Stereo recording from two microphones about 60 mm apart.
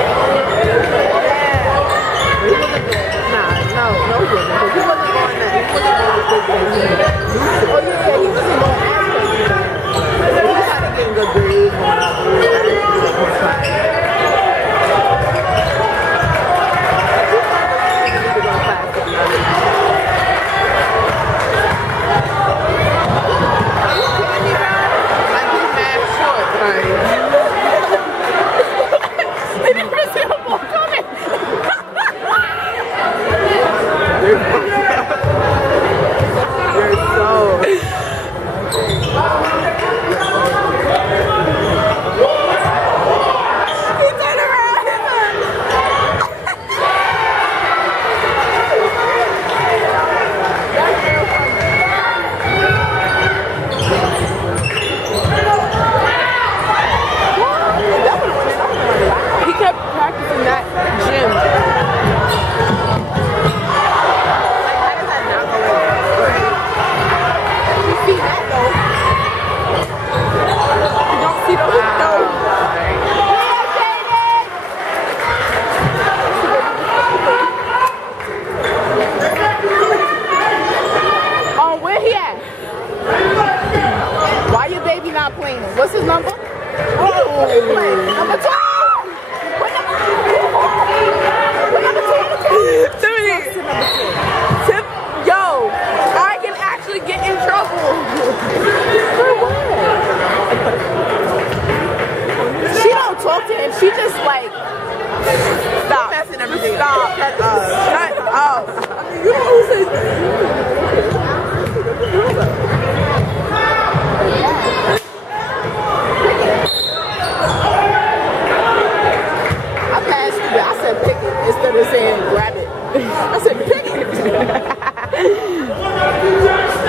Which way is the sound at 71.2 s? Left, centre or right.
Centre.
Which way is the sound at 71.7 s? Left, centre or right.
Centre.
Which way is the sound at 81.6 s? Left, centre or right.
Right.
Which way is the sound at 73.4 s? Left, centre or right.
Right.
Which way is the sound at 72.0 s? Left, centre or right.
Centre.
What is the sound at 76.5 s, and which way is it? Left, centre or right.
Chatter, centre.